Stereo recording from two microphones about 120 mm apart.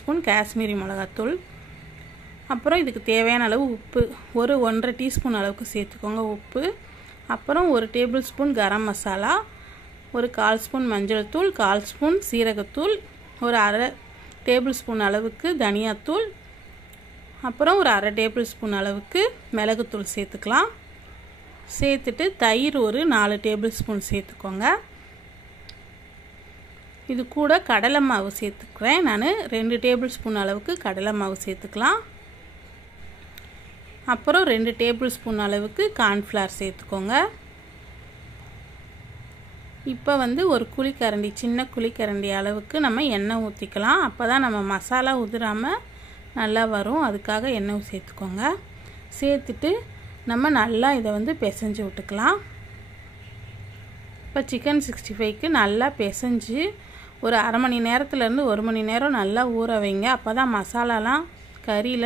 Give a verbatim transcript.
Spoon Kashmiri மிளகாத்தூள், அப்புறம் இதுக்கு தேவையான அளவு உப்பு ஒரு ஒன்றரை டீஸ்பூன் அளவுக்கு சேர்த்துக்கோங்க உப்பு. அப்புறம் ஒரு டேபிள் ஸ்பூன் கரம் மசாலா, ஒரு கால் ஸ்பூன் மஞ்சள் தூள், கால் ஸ்பூன் சீரகத்தூள், ஒரு அரை டேபிள் ஸ்பூன் அளவுக்கு தனியாத்தூள், அப்புறம் ஒரு அரை டேபிள் ஸ்பூன் அளவுக்கு மிளகுத்தூள் சேர்த்துக்கலாம். சேர்த்துட்டு தயிர் ஒரு நாலு டேபிள் ஸ்பூன் சேர்த்துக்கோங்க. இது கூட கடலை மாவு சேர்த்துக்கிறேன். நான் ரெண்டு டேபிள் ஸ்பூன் அளவுக்கு கடலை மாவு சேர்த்துக்கலாம். அப்புறம் ரெண்டு டேபிள் ஸ்பூன் அளவுக்கு கார்ன்ஃப்ளவர் சேர்த்துக்கோங்க. இப்போ வந்து ஒரு குழிக்கரண்டி சின்ன குழிக்கரண்டி அளவுக்கு நம்ம எண்ணெய் ஊற்றிக்கலாம். அப்போ தான் நம்ம மசாலா உதிராமல் நல்லா வரும், அதுக்காக எண்ணெய் சேர்த்துக்கோங்க. சேர்த்துட்டு நம்ம நல்லா இதை வந்து பிசைஞ்சு விட்டுக்கலாம். இப்போ சிக்கன் சிக்ஸ்டி ஃபைவ்க்கு நல்லா பிசைஞ்சு ஒரு அரை மணி நேரத்துலேருந்து ஒரு மணி நேரம் நல்லா ஊற வைங்க. அப்போ தான் மசாலாலாம் கறியில்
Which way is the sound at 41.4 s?
15° right (ahead or behind).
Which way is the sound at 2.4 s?
15° right (ahead or behind).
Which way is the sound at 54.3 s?
10° right (ahead or behind).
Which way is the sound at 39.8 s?
15° right (ahead or behind).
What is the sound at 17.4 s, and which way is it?
A woman's voice, 15° right (ahead or behind).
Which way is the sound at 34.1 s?
15° right (ahead or behind).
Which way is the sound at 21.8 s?
10° right (ahead or behind).